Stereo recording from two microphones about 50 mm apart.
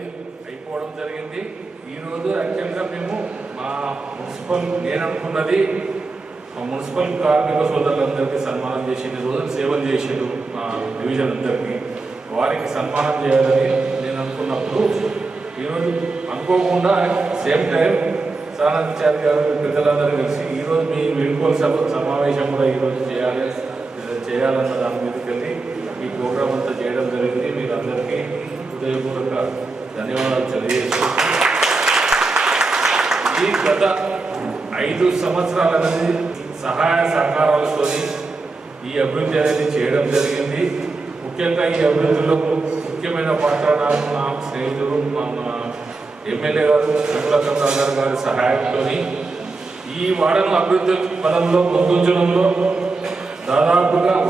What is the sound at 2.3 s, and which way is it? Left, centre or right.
A man's voice, centre.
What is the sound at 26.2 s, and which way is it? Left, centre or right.
A man's voice, centre.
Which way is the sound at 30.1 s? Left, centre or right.
Centre.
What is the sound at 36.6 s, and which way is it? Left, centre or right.
A man's voice, centre.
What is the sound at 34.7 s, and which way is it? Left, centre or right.
A man's voice, centre.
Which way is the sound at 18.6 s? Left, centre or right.
Centre.